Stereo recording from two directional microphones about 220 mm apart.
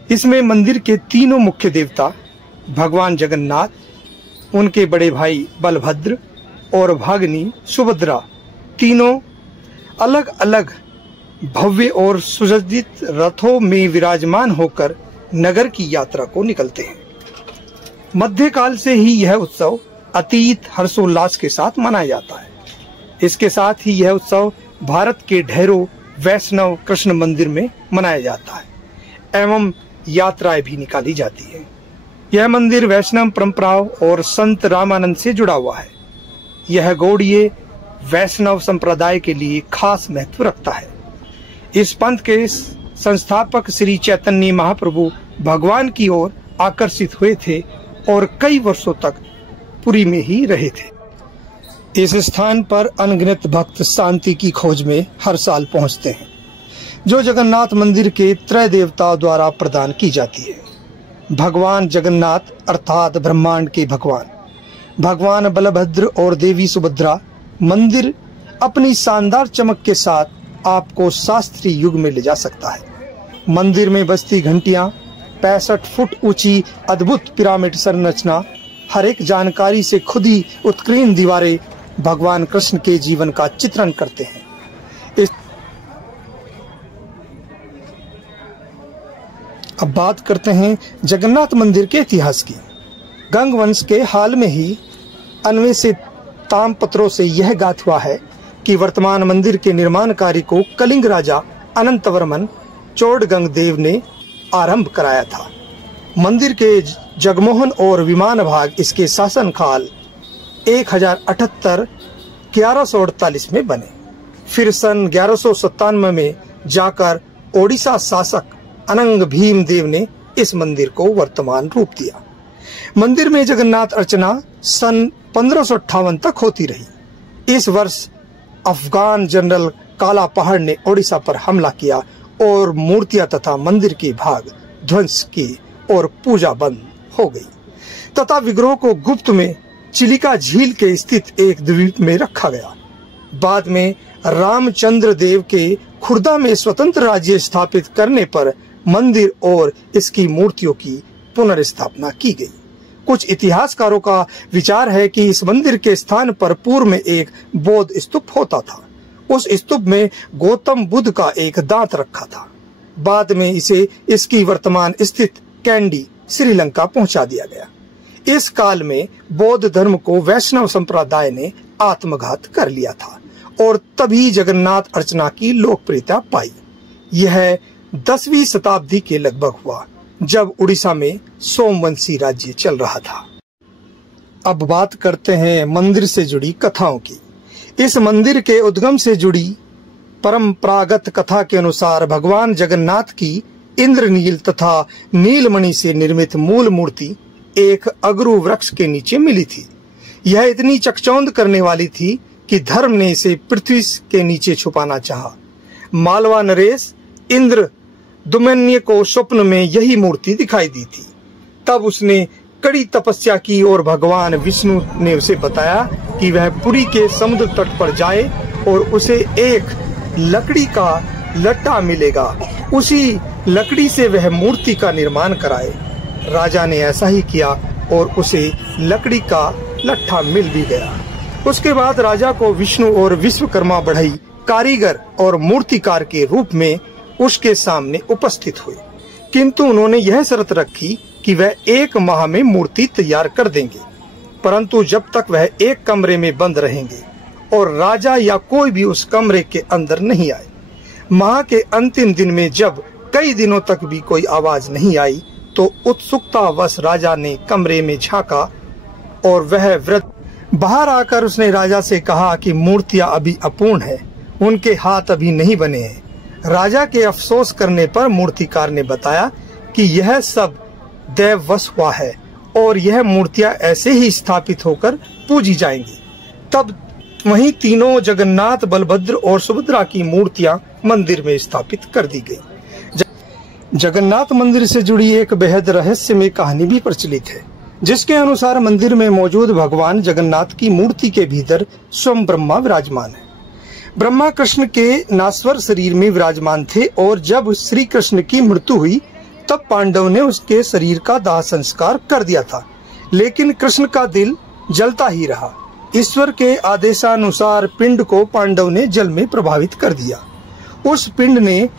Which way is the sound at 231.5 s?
10° right (ahead or behind).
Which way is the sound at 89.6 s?
25° right (ahead or behind).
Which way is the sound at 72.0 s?
15° right (ahead or behind).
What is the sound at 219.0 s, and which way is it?
Speech, 10° right (ahead or behind).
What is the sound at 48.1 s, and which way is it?
A man's voice, 5° right (ahead or behind).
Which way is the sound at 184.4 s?
20° right (ahead or behind).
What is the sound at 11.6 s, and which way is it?
Speech, 5° right (ahead or behind).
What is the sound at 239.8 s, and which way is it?
Speech, 10° right (ahead or behind).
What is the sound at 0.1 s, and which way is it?
Speech, 10° right (ahead or behind).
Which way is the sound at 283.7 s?
25° right (ahead or behind).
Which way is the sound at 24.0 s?
5° right (ahead or behind).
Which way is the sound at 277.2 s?
10° right (ahead or behind).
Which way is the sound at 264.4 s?
10° right (ahead or behind).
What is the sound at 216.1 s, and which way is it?
Speech, 10° right (ahead or behind).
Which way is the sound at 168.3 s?
15° right (ahead or behind).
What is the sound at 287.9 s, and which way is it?
A man's voice, 20° right (ahead or behind).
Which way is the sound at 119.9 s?
15° right (ahead or behind).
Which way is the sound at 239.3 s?
10° right (ahead or behind).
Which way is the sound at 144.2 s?
15° right (ahead or behind).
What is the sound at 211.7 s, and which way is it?
Speech, 5° right (ahead or behind).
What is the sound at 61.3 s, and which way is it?
A woman's voice, 15° right (ahead or behind).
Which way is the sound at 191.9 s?
15° right (ahead or behind).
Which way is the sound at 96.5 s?
15° right (ahead or behind).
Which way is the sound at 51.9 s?
30° right (ahead or behind).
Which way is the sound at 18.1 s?
5° right (ahead or behind).